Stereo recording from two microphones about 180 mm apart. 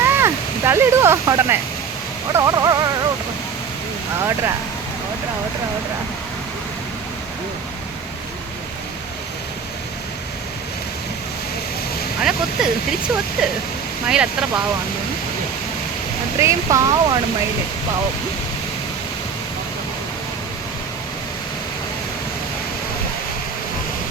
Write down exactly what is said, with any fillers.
തള്ളിയിടുവോ ഉടനെ? ഓട ഓട ഓട ഓടറാ ഓടറാ ഓടറാ ഓടറാ. അവനെ കൊത്ത്, തിരിച്ചു കൊത്ത്. മയിൽ അത്ര പാവമാണ് തോന്നുന്നു. അത്രയും പാവമാണ് മയില്, പാവം.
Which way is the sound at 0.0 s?
15° right (ahead or behind).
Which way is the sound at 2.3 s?
20° right (ahead or behind).